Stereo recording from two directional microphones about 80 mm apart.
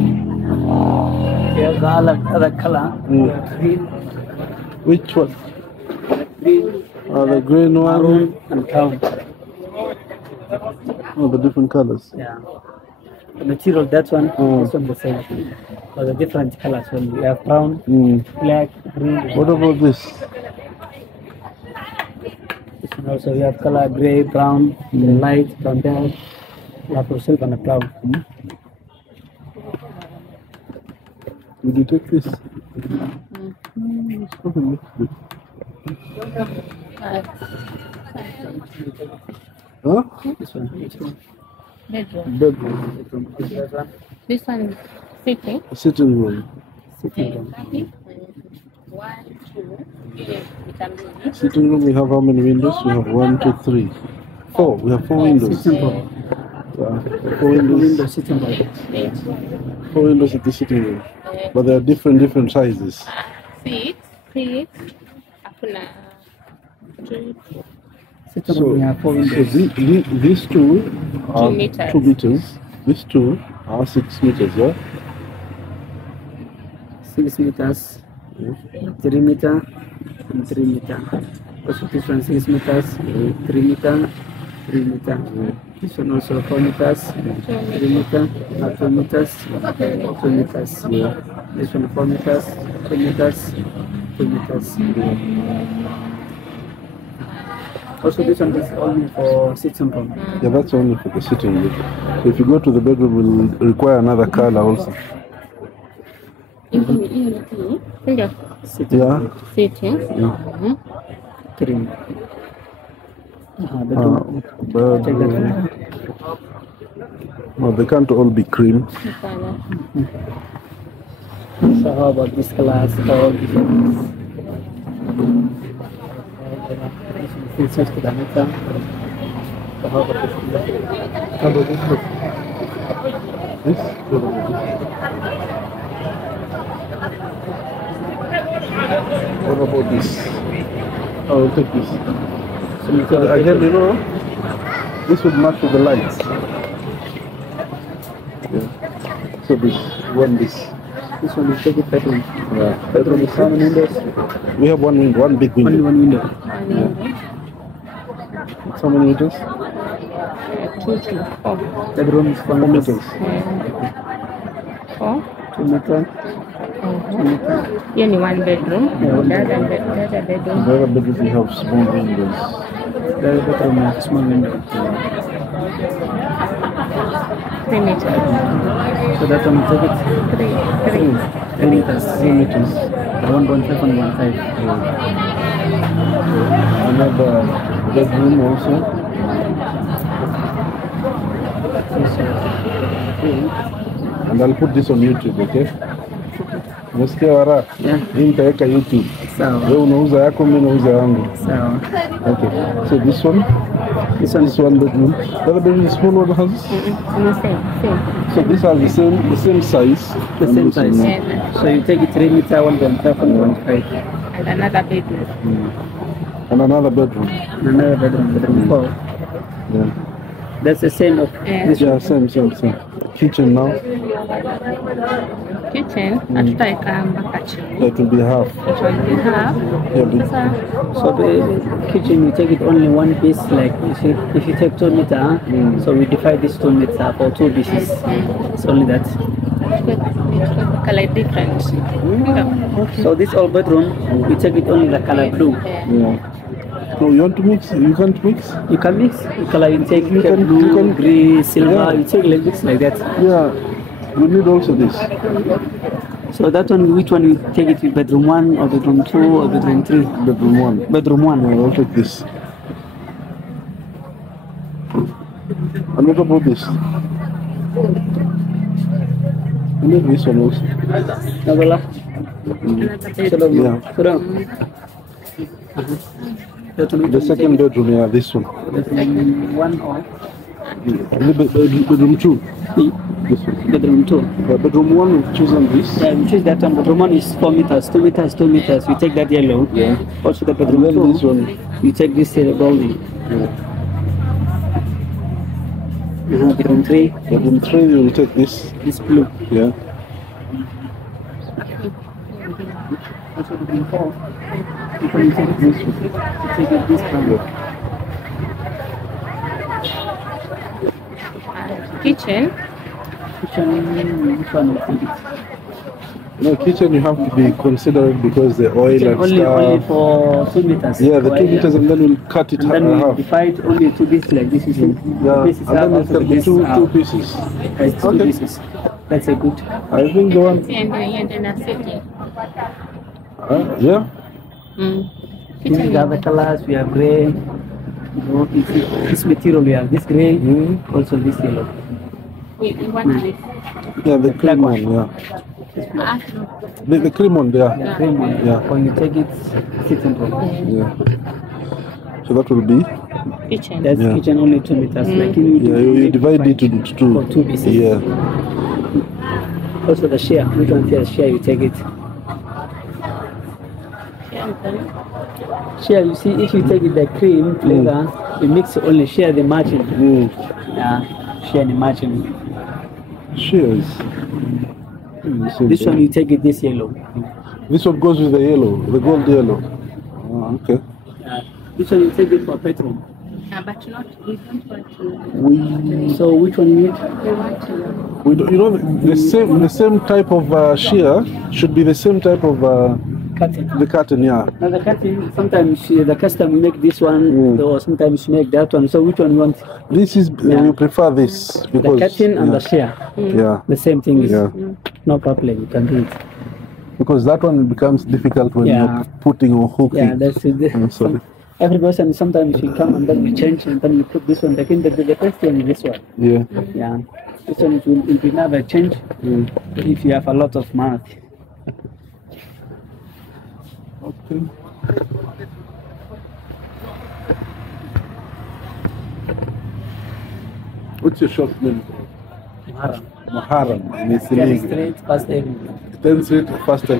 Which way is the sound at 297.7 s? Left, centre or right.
Left.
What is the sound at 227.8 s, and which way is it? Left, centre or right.
Speech, left.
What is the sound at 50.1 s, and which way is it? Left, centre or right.
Speech, centre.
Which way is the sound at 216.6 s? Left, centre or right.
Left.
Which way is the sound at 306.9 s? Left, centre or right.
Centre.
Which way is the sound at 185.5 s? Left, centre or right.
Centre.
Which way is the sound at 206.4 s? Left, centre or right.
Centre.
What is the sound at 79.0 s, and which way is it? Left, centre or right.
Speech, left.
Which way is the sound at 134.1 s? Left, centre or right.
Centre.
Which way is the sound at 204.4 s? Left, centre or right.
Left.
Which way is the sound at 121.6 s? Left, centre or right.
Centre.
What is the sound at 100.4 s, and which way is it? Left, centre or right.
Speech, centre.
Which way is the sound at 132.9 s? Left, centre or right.
Left.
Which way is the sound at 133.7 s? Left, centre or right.
Centre.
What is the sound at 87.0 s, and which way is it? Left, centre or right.
Speech, centre.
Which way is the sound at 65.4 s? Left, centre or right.
Centre.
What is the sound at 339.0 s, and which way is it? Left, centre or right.
Speech, centre.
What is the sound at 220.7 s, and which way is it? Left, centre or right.
Speech, centre.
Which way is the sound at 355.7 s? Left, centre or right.
Centre.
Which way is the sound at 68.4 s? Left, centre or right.
Centre.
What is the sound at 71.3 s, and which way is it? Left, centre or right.
A man's voice, centre.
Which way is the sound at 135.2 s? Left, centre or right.
Centre.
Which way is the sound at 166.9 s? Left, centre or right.
Centre.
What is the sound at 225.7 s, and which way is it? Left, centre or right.
Speech, centre.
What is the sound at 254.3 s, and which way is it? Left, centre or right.
Speech, centre.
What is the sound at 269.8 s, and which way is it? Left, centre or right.
Speech, centre.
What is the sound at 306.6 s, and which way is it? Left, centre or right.
Speech, left.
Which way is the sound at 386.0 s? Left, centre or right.
Left.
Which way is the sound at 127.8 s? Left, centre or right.
Centre.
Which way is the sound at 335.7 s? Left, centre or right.
Centre.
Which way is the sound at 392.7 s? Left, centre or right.
Left.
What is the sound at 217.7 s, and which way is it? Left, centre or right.
Speech, centre.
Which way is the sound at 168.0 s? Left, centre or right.
Right.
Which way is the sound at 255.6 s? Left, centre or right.
Left.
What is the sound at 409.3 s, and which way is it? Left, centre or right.
Speech, centre.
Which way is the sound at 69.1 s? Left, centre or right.
Centre.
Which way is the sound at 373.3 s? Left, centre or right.
Centre.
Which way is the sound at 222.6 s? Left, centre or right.
Left.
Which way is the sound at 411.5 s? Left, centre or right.
Left.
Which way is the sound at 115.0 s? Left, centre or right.
Centre.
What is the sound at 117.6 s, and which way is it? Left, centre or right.
Speech, centre.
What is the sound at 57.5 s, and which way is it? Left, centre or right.
Speech, centre.